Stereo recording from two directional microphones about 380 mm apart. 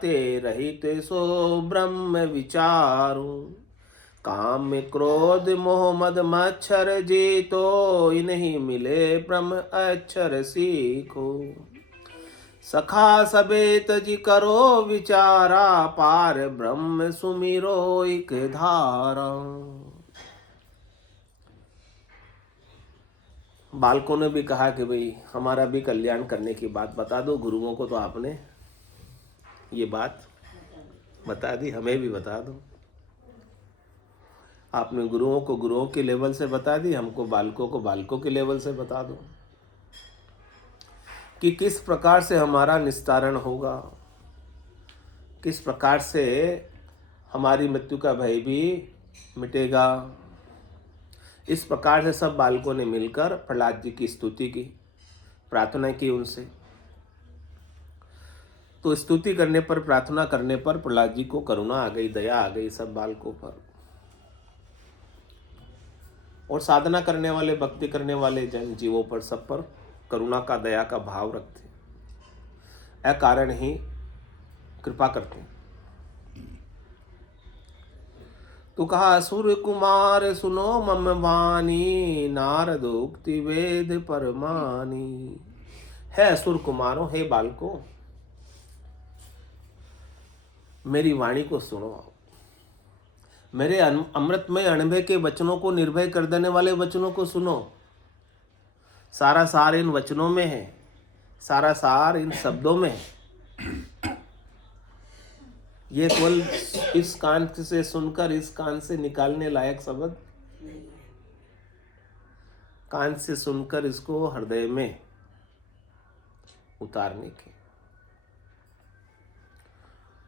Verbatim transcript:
ते रहित सो ब्रह्म विचारू। काम क्रोध मोह मद मच्छर जीतो, इन्हीं मिले ब्रह्म अक्षर सीखो। सखा सቤत जी करो विचारा, पार ब्रह्म सुमिरो एक धारा। बालकों ने भी कहा कि भाई हमारा भी कल्याण करने की बात बता दो। गुरुओं को तो आपने ये बात बता दी, हमें भी बता दो। आपने गुरुओं को गुरुओं के लेवल से बता दी, हमको बालकों को बालकों के लेवल से बता दो कि किस प्रकार से हमारा निस्तारण होगा, किस प्रकार से हमारी मृत्यु का भय भी मिटेगा। इस प्रकार से सब बालकों ने मिलकर प्रहलाद जी की स्तुति की, प्रार्थना की उनसे। तो स्तुति करने पर, प्रार्थना करने पर प्रहलाद जी को करुणा आ गई, दया आ गई सब बालकों पर। और साधना करने वाले, भक्ति करने वाले जन जीवों पर, सब पर करुणा का, दया का भाव रखते, अकारण ही कृपा करते। तो कहा असुर कुमार सुनो मम वाणी, नारद उक्ति वेद परमानी। है असुर कुमारों, हे बालकों, मेरी वाणी को सुनो। मेरे अमृतमय अणभय के वचनों को निर्भय कर देने वाले वचनों को सुनो। सारा सार इन वचनों में है, सारा सार इन शब्दों में है। ये केवल इस कान से सुनकर इस कान से निकालने लायक शब्द, कान से सुनकर इसको हृदय में उतारने के।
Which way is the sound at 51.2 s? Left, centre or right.
Centre.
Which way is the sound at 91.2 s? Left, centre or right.
Centre.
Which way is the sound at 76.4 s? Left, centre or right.
Centre.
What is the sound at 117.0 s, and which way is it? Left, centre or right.
Speech, centre.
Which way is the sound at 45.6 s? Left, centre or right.
Centre.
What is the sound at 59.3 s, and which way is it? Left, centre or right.
Speech, centre.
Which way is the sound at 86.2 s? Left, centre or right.
Centre.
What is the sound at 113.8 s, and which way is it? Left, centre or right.
Speech, centre.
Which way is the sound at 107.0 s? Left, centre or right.
Centre.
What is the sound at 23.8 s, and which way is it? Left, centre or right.
Speech, centre.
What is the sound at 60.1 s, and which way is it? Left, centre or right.
Speech, centre.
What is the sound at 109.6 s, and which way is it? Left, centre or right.
Speech, centre.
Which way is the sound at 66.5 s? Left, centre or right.
Centre.